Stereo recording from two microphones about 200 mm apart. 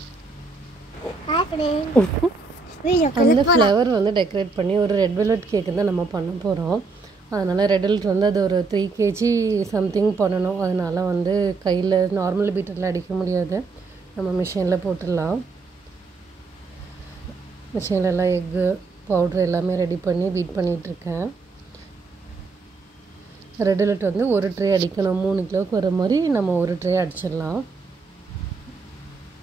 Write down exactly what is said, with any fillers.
hi friends அந்த flower வந்து decorate பண்ணி ஒரு ரெட் வெல்வெட் கேக் தான் நம்ம பண்ண போறோம் அதனால ரெட் வெல்வெட் வந்து அது ஒரு three kilograms சம்திங் பண்ணனும் அதனால வந்து கையில நார்மல் பீட்டர்ல அடிக்க முடியாது நம்ம மெஷின்ல போட்டுறலாம் மெஷின்ல எல்லாம் எக் பவுடர் எல்லாமே ரெடி பண்ணி பீட் பண்ணிட்டு இருக்கேன் ரெட் வெல்வெட் வந்து ஒரு ட்ரே அடிக்கணும் three கிலோக்கு வர மாதிரி நம்ம ஒரு ட்ரே அடிச்சிடலாம்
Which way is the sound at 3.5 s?
20° right (ahead or behind).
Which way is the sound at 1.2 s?
25° left (ahead or behind).